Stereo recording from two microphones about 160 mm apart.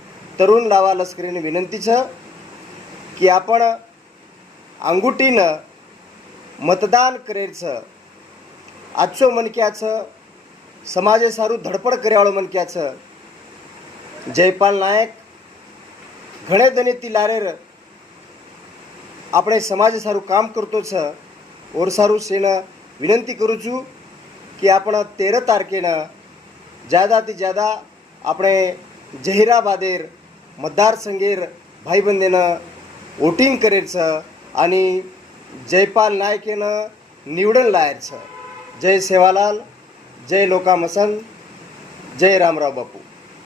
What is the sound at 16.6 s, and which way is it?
A man's voice, 20° right (ahead or behind).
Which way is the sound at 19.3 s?
20° right (ahead or behind).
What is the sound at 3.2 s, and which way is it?
A man's voice, 20° right (ahead or behind).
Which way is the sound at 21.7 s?
20° right (ahead or behind).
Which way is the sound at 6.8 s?
20° right (ahead or behind).